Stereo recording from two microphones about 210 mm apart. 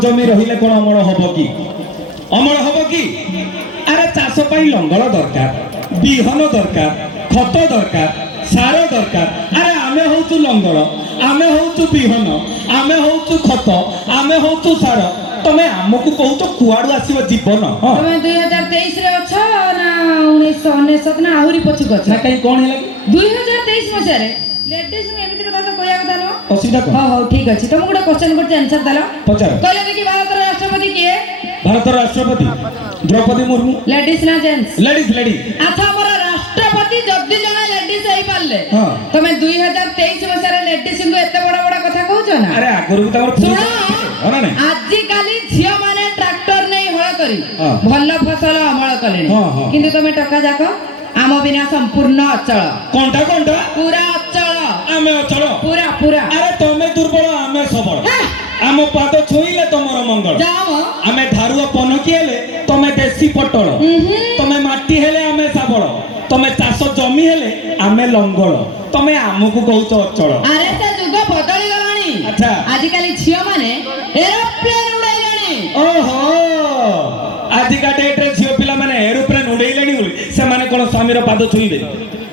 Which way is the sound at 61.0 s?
90° left.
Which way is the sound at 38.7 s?
35° left (ahead or behind).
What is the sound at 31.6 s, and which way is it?
A man's voice, 30° left (ahead or behind).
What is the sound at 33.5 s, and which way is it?
A woman's voice, 30° left (ahead or behind).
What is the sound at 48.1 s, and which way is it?
A man's voice, 35° left (ahead or behind).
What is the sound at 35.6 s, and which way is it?
Music, 35° left (ahead or behind).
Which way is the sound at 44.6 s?
35° left (ahead or behind).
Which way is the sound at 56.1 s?
30° left (ahead or behind).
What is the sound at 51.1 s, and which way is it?
A man's voice, 35° left (ahead or behind).